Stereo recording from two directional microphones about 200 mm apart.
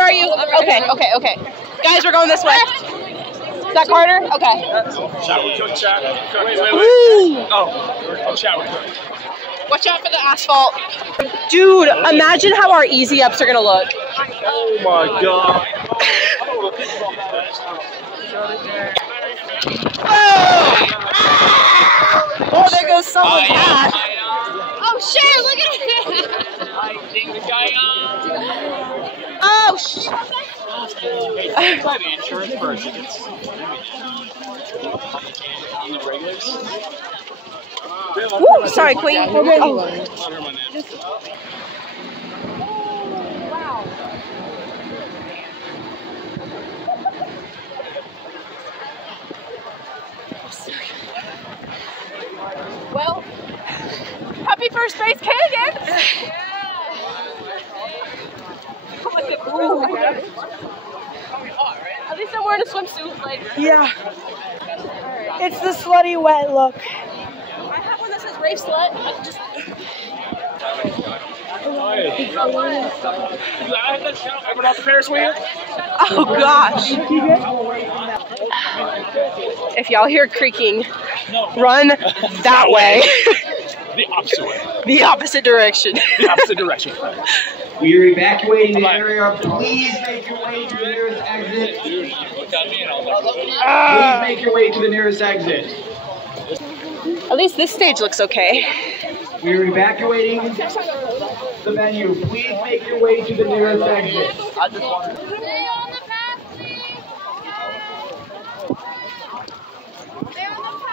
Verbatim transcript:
Where are you? Okay, okay, okay. Guys, we're going this way. Is that Carter? Okay. Chat with Cook, chat. Wait, wait, wait. Oh, I'll chat with Cook. Watch out for the asphalt. Dude, imagine how our easy ups are gonna look. Oh my god. Oh! Oh, there goes someone's hat. Oh shit, look at it. I think the guy on. Oh shit. Hey, I'm an insurance person. On the regulars. Woo, sorry, Queen. Oh. Wow. Well, happy first race, Kagan! Yeah. Ooh. At least I'm wearing a swimsuit, like. Yeah. It's the slutty wet look. I have one that says Rave Slut. I can just. Ever off the Ferris wheel? Oh gosh. If y'all hear creaking, run that way. The opposite way. The opposite direction. The opposite direction. We are evacuating the area. Please make your way to the nearest exit. Please make your way to the nearest exit. At least this stage looks okay. We are evacuating the venue. Please make your way to the nearest exit. I just want to. Stay on the path, please.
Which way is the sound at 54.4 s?
5° right (ahead or behind).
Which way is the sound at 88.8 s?
60° left (ahead or behind).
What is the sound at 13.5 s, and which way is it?
A man's voice, 20° left (ahead or behind).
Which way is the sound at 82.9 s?
5° right (ahead or behind).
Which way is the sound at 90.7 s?
55° left (ahead or behind).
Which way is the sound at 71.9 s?
45° left (ahead or behind).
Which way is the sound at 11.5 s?
5° left (ahead or behind).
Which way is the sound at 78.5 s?
Centre (ahead or behind).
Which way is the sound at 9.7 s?
40° left (ahead or behind).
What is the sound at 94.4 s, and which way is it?
Speech, 60° left (ahead or behind).